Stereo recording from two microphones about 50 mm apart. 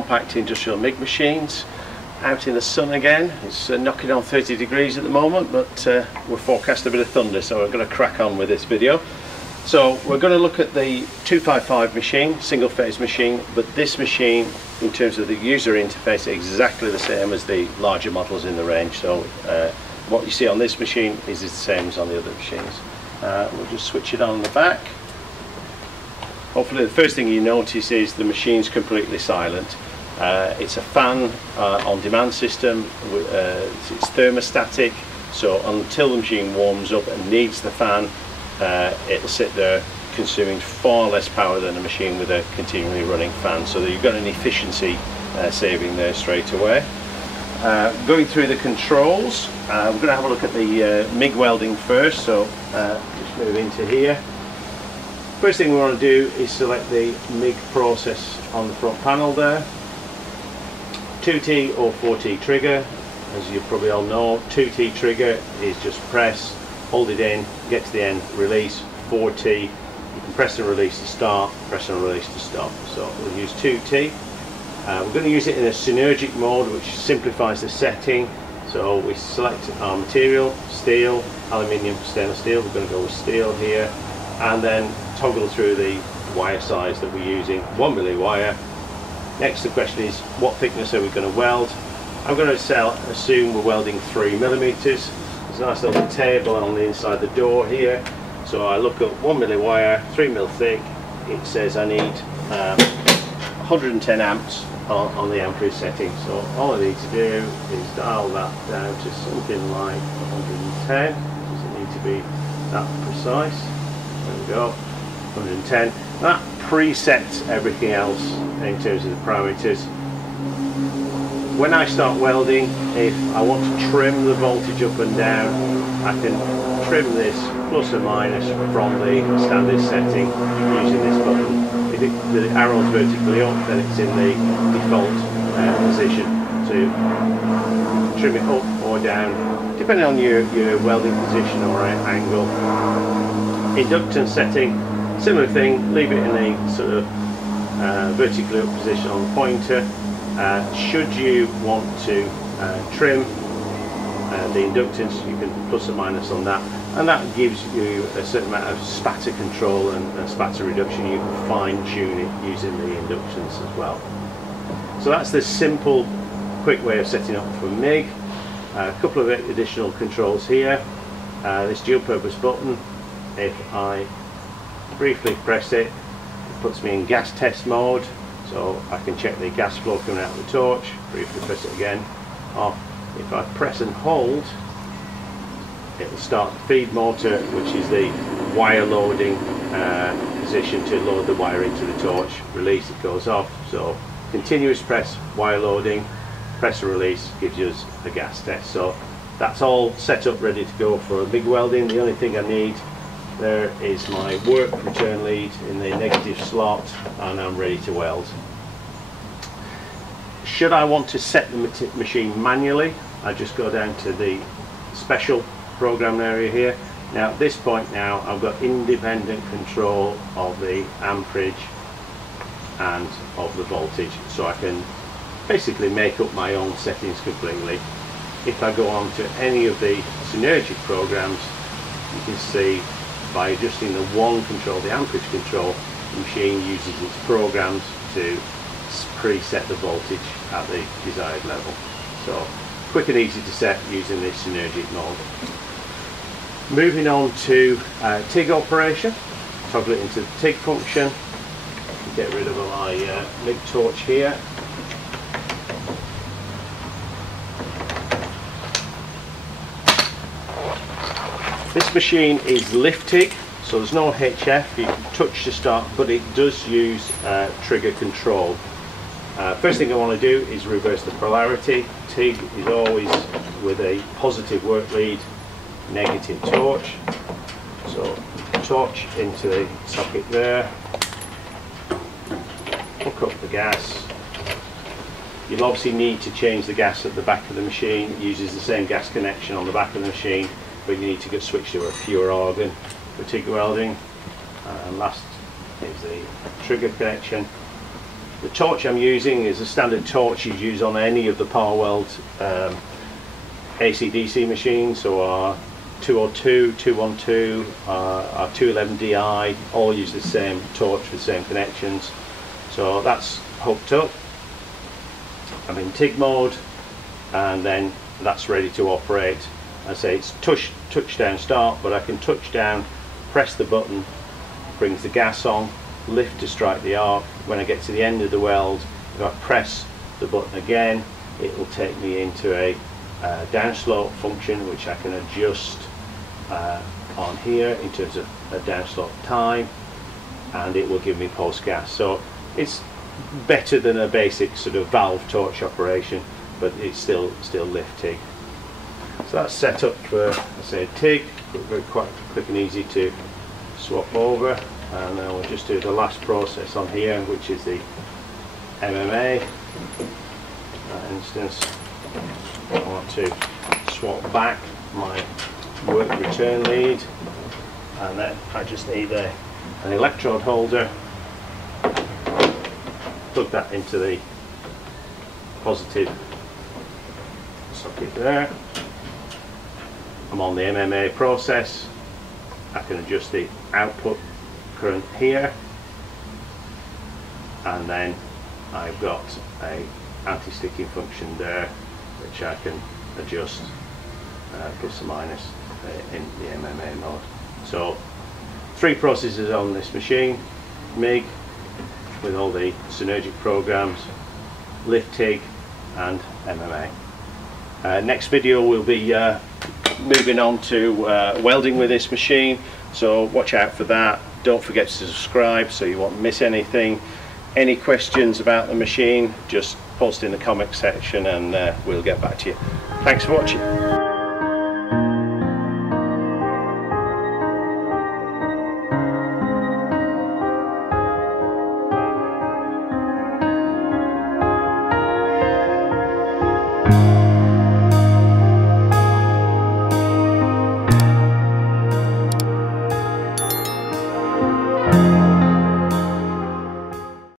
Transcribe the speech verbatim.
compact industrial M I G machines. Out in the sun again. It's uh, knocking on thirty degrees at the moment, but uh, we're forecast a bit of thunder, so we're going to crack on with this video. So we're going to look at the two fifty-five machine, single phase machine, but this machine in terms of the user interface exactly the same as the larger models in the range. So uh, what you see on this machine is the same as on the other machines. Uh, we'll just switch it on in the back. Hopefully the first thing you notice is the machine's completely silent. Uh, it's a fan uh, on demand system, uh, it's thermostatic, so until the machine warms up and needs the fan, uh, it'll sit there consuming far less power than a machine with a continually running fan, so that you've got an efficiency uh, saving there straight away. Uh, going through the controls, uh, we're going to have a look at the uh, M I G welding first, so uh, just move into here. First thing we want to do is select the M I G process on the front panel there. two T or four T trigger, as you probably all know. two T trigger is just press, hold it in, get to the end, release. four T, you can press and release to start, press and release to stop. So we'll use two T. Uh, we're going to use it in a synergic mode, which simplifies the setting. So we select our material, steel, aluminium, stainless steel. We're going to go with steel here, and then toggle through the wire size that we're using, one milli wire. Next, the question is, what thickness are we going to weld? I'm going to sell, assume we're welding three millimeters. There's a nice little table on the inside the door here. So I look at one milli wire, three mil thick. It says I need um, one hundred ten amps on, on the amperage setting. So all I need to do is dial that down to something like one hundred ten. It doesn't need to be that precise. There we go, one hundred ten. That presets everything else in terms of the parameters. When I start welding, if I want to trim the voltage up and down, I can trim this plus or minus from the standard setting using this button. If it, the arrow's vertically up, then it's in the default uh, position. So you trim it up or down, depending on your, your welding position or angle. Inductance setting, similar thing, leave it in a sort of uh, vertically up position on the pointer. Uh, should you want to uh, trim uh, the inductance, you can plus or minus on that, and that gives you a certain amount of spatter control and, and spatter reduction. You can fine tune it using the inductance as well. So that's the simple, quick way of setting up for M I G. Uh, a couple of additional controls here. Uh, this dual purpose button, if I briefly press it, it puts me in gas test mode, so I can check the gas flow coming out of the torch. Briefly press it again, off. If I press and hold, it will start the feed motor, which is the wire loading uh, position to load the wire into the torch. Release, it goes off. So continuous press, wire loading, press and release gives us a gas test. So that's all set up, ready to go for a M I G welding. The only thing I need there is my work return lead in the negative slot, and I'm ready to weld. Should I want to set the machine manually, I just go down to the special program area here. Now at this point now I've got independent control of the amperage and of the voltage, so I can basically make up my own settings completely. If I go on to any of the synergic programs, you can see by adjusting the one control, the amperage control, the machine uses its programs to preset the voltage at the desired level. So quick and easy to set using this Synergic mode. Moving on to uh, T I G operation, toggle it into the T I G function, get rid of my uh, link torch here. This machine is lift T I G, so there's no H F, you can touch to start, but it does use uh, trigger control. Uh, first thing I want to do is reverse the polarity. T I G is always with a positive work lead, negative torch. So torch into the socket there, hook up the gas. You'll obviously need to change the gas at the back of the machine. It uses the same gas connection on the back of the machine, but you need to get switched to a pure argon for T I G welding. Uh, and last is the trigger connection. The torch I'm using is a standard torch you'd use on any of the Parweld um, A C D C machines, so our two oh two, two twelve, uh, our two eleven D I all use the same torch with the same connections. So that's hooked up. I'm in T I G mode, and then that's ready to operate. I say it's touch, touch down start, but I can touch down, press the button, brings the gas on, lift to strike the arc. When I get to the end of the weld, if I press the button again, it will take me into a uh, downslope function, which I can adjust uh, on here in terms of a downslope time, and it will give me post gas. So it's better than a basic sort of valve torch operation, but it's still still lift T I G. So that's set up for, I say, T I G, but very quite quick and easy to swap over. And then we'll just do the last process on here, which is the M M A. In that instance, I want to swap back my work return lead, and then I just need a, an electrode holder. Plug that into the positive socket there. I'm on the M M A process. I can adjust the output current here, and then I've got a anti-sticking function there which I can adjust uh, plus or minus uh, in the M M A mode. So three processes on this machine: M I G with all the Synergic programs, lift T I G, and M M A. Uh, next video we'll be uh, moving on to uh, welding with this machine, so watch out for that. Don't forget to subscribe so you won't miss anything. Any questions about the machine, just post in the comment section and uh, we'll get back to you. Thanks for watching.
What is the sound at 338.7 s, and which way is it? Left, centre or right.
Speech, centre.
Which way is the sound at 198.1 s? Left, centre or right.
Centre.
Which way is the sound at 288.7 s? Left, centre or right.
Centre.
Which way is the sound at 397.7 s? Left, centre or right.
Centre.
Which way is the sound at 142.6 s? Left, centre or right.
Centre.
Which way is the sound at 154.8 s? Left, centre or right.
Centre.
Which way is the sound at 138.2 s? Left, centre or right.
Centre.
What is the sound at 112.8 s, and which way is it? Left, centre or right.
Speech, centre.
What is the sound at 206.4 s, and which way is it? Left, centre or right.
Speech, centre.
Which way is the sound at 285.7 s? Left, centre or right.
Centre.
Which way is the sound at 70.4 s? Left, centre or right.
Centre.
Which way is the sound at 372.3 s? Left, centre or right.
Centre.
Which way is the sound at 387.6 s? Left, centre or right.
Centre.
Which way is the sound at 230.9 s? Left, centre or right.
Left.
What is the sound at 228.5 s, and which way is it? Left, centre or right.
Speech, centre.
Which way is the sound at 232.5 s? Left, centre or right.
Centre.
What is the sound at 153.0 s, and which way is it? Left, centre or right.
Speech, centre.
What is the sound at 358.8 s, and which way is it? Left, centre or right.
Speech, centre.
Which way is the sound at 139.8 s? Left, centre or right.
Centre.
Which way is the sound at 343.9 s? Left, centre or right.
Centre.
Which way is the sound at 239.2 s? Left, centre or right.
Centre.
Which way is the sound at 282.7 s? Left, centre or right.
Centre.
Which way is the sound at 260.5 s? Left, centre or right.
Centre.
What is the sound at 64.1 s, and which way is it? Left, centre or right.
Speech, centre.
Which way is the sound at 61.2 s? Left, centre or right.
Centre.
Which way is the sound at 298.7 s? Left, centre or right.
Centre.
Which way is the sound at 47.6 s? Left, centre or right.
Centre.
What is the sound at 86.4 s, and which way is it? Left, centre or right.
Speech, centre.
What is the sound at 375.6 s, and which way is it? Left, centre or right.
Speech, centre.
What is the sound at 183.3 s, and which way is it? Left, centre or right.
Speech, centre.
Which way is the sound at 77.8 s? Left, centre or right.
Centre.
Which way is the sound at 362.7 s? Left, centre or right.
Centre.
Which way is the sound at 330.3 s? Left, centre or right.
Centre.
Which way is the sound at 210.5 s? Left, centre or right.
Centre.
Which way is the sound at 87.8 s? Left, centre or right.
Centre.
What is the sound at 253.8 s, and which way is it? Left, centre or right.
Speech, centre.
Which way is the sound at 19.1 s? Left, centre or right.
Centre.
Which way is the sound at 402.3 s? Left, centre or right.
Centre.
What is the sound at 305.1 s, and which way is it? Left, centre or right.
Speech, centre.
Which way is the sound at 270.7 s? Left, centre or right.
Centre.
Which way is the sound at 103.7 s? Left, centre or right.
Centre.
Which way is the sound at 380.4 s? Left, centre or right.
Centre.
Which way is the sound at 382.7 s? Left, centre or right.
Centre.